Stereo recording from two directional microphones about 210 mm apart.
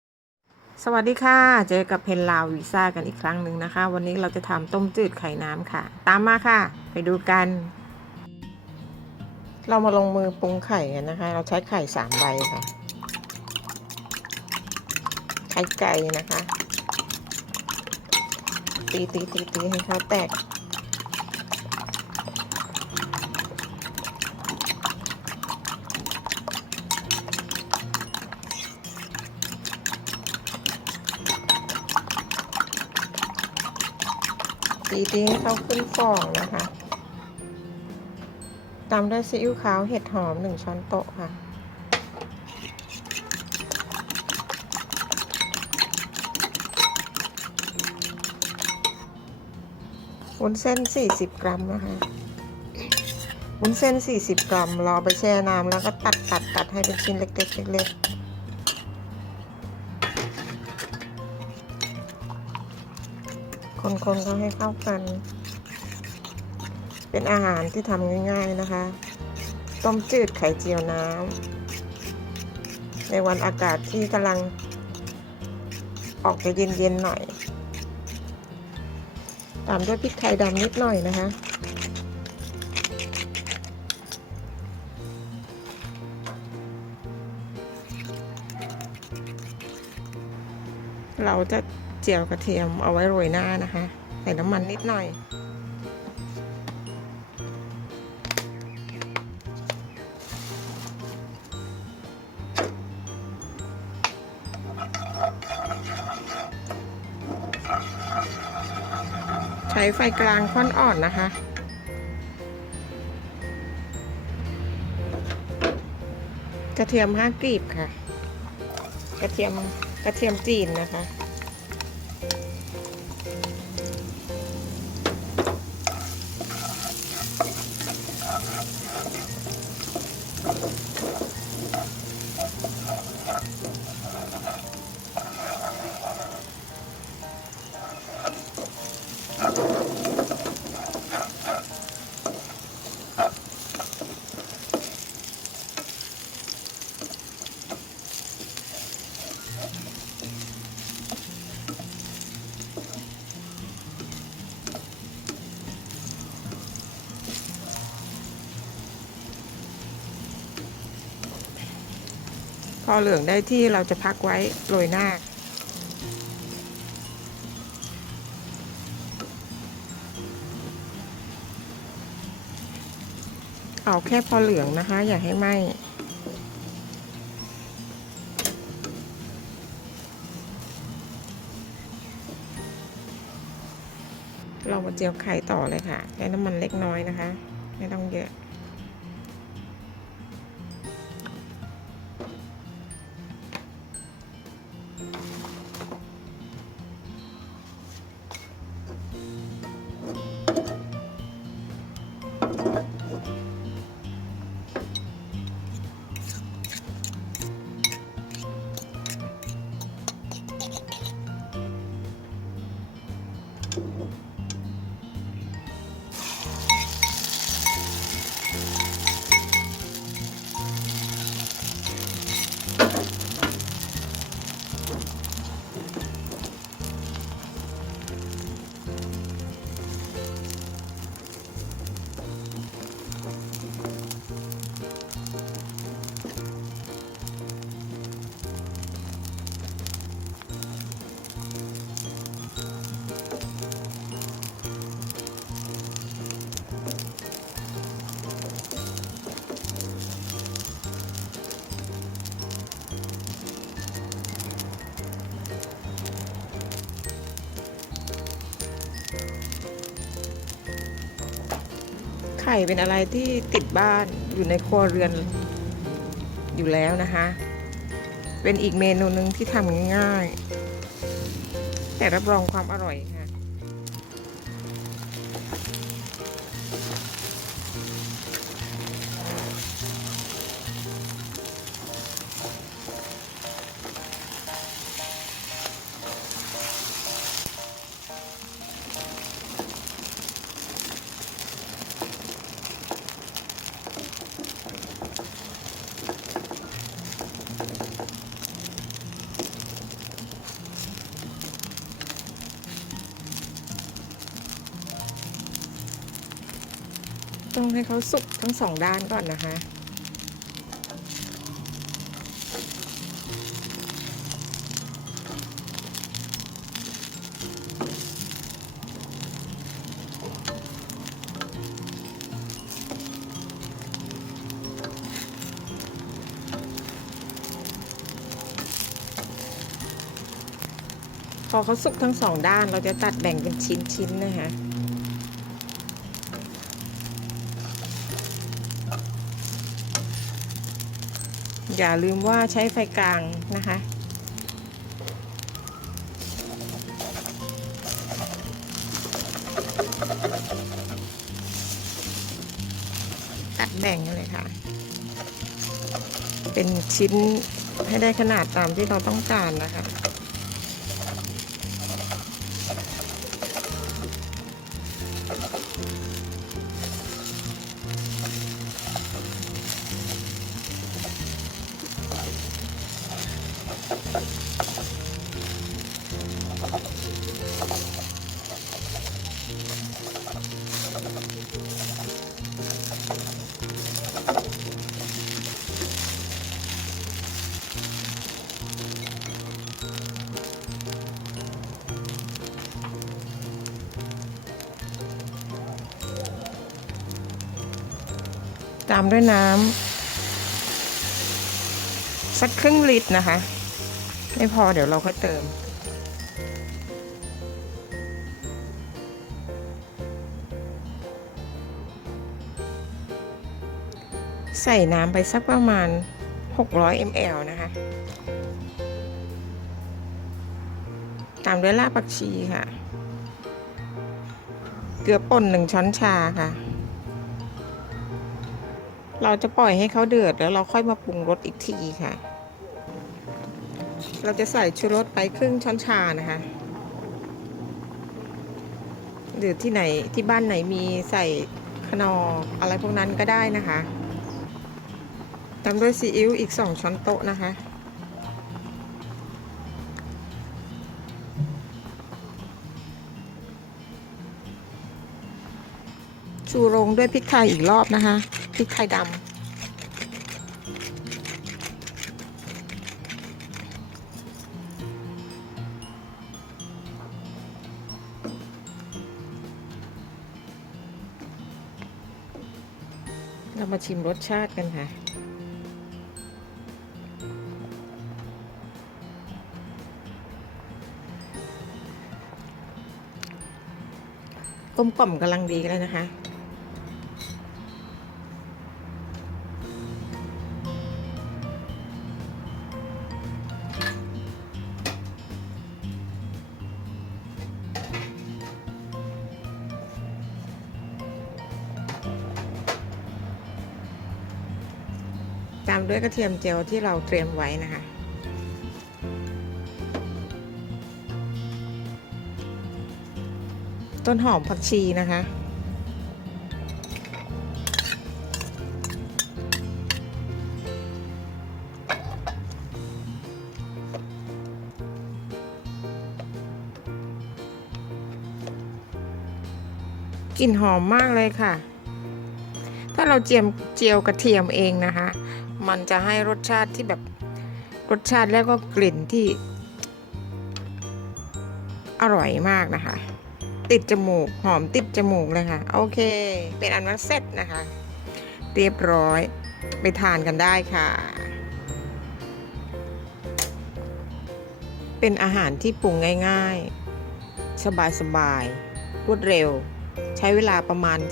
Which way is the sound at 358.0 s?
50° left (ahead or behind).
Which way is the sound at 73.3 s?
15° left (ahead or behind).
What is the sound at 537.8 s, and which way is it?
Speech, 50° left (ahead or behind).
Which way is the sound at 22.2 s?
5° right (ahead or behind).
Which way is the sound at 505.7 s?
45° left (ahead or behind).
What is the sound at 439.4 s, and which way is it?
Speech, 45° left (ahead or behind).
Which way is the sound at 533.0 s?
50° left (ahead or behind).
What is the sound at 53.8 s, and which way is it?
Speech, 5° left (ahead or behind).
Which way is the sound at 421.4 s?
45° left (ahead or behind).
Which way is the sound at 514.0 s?
40° left (ahead or behind).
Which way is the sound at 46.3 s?
10° right (ahead or behind).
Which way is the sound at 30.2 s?
5° right (ahead or behind).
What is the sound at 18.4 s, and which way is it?
Stir, 10° right (ahead or behind).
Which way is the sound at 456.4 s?
40° left (ahead or behind).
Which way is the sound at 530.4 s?
45° left (ahead or behind).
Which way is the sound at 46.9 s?
10° right (ahead or behind).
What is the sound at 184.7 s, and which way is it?
Speech, 45° left (ahead or behind).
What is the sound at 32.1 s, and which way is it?
Stir, centre (ahead or behind).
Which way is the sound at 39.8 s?
20° left (ahead or behind).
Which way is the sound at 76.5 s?
10° left (ahead or behind).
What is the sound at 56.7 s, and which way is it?
Speech, 5° left (ahead or behind).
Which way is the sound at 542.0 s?
50° left (ahead or behind).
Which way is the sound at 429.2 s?
40° left (ahead or behind).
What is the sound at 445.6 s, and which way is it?
Speech, 45° left (ahead or behind).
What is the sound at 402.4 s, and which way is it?
Speech, 50° left (ahead or behind).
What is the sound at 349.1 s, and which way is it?
Patter, 5° right (ahead or behind).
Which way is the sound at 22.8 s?
5° right (ahead or behind).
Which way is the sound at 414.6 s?
50° left (ahead or behind).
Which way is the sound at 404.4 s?
50° left (ahead or behind).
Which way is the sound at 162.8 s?
45° left (ahead or behind).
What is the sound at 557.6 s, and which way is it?
A woman's voice, 40° left (ahead or behind).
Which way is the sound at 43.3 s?
5° right (ahead or behind).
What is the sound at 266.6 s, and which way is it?
Speech, 45° left (ahead or behind).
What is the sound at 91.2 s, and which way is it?
A woman's voice, 45° left (ahead or behind).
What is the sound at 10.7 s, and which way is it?
Speech, 5° left (ahead or behind).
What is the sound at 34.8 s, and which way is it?
Dishes, centre (ahead or behind).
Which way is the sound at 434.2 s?
50° left (ahead or behind).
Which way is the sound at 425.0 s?
45° left (ahead or behind).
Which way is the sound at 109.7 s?
45° left (ahead or behind).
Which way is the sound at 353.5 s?
50° left (ahead or behind).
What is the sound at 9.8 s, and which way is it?
Speech, 20° left (ahead or behind).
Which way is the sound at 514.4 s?
40° left (ahead or behind).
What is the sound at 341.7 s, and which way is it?
Speech, 45° left (ahead or behind).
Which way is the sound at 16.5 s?
5° right (ahead or behind).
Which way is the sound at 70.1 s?
10° left (ahead or behind).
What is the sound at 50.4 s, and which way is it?
Speech, 10° left (ahead or behind).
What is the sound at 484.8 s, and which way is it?
Speech, 40° left (ahead or behind).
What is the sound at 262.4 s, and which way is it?
Speech, 40° left (ahead or behind).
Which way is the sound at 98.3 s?
50° left (ahead or behind).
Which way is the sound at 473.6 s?
45° left (ahead or behind).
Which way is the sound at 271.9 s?
45° left (ahead or behind).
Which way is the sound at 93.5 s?
45° left (ahead or behind).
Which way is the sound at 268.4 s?
50° left (ahead or behind).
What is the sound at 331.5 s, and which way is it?
Speech, 40° left (ahead or behind).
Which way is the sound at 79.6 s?
25° left (ahead or behind).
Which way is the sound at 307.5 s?
40° left (ahead or behind).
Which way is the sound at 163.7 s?
50° left (ahead or behind).